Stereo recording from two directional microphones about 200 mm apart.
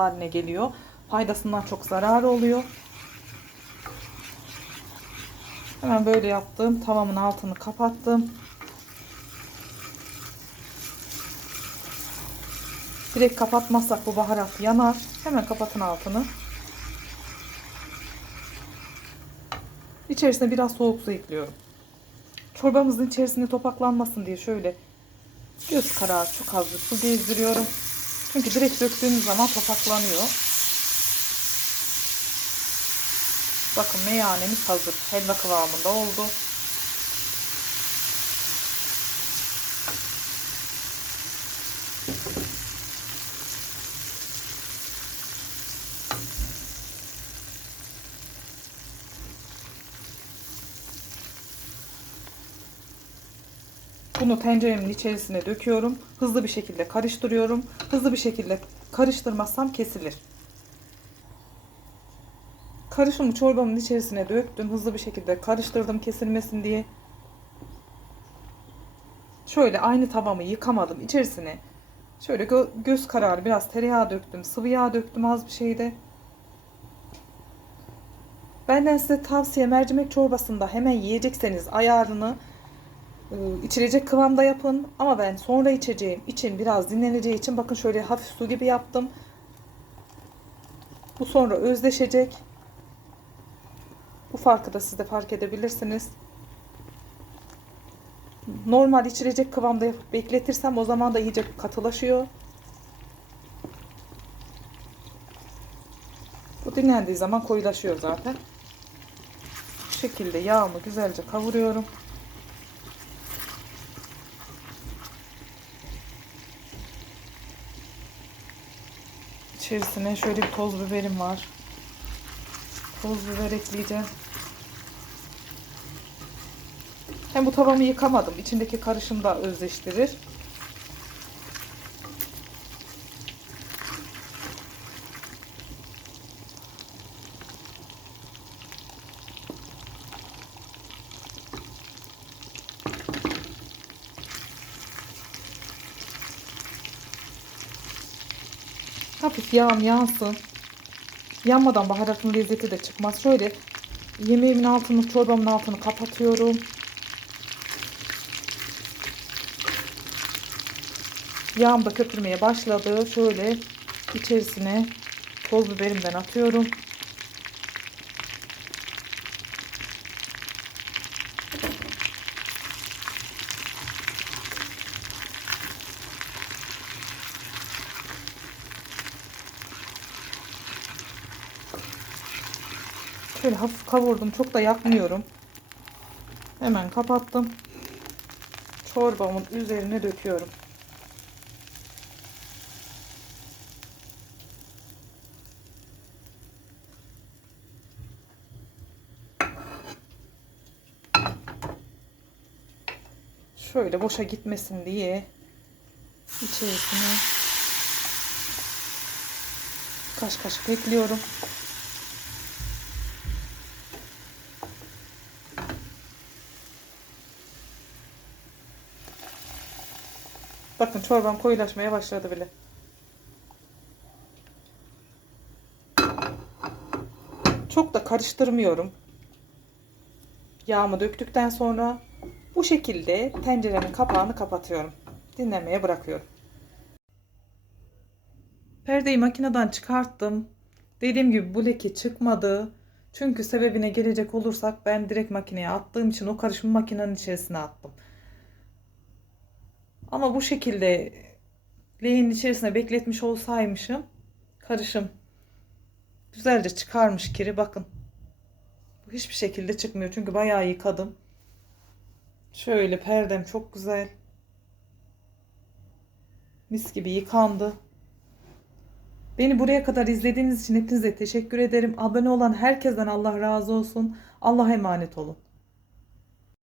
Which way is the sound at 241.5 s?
20° left (ahead or behind).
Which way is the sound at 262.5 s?
20° right (ahead or behind).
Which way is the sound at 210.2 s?
10° right (ahead or behind).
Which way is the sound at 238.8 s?
5° left (ahead or behind).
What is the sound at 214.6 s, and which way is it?
Frying, centre (ahead or behind).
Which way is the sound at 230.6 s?
15° right (ahead or behind).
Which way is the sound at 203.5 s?
15° right (ahead or behind).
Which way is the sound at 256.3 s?
Centre (ahead or behind).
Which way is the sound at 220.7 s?
15° right (ahead or behind).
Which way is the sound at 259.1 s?
5° left (ahead or behind).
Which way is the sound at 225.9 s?
5° right (ahead or behind).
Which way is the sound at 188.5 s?
15° right (ahead or behind).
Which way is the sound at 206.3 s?
Centre (ahead or behind).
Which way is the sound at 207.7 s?
Centre (ahead or behind).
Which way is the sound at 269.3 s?
15° right (ahead or behind).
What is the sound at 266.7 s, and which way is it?
Speech, 20° right (ahead or behind).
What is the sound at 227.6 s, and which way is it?
Speech, 20° right (ahead or behind).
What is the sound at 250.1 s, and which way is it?
Speech, 10° left (ahead or behind).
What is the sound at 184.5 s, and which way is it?
Speech, 15° right (ahead or behind).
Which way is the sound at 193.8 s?
5° right (ahead or behind).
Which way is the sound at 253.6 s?
10° left (ahead or behind).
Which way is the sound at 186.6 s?
20° right (ahead or behind).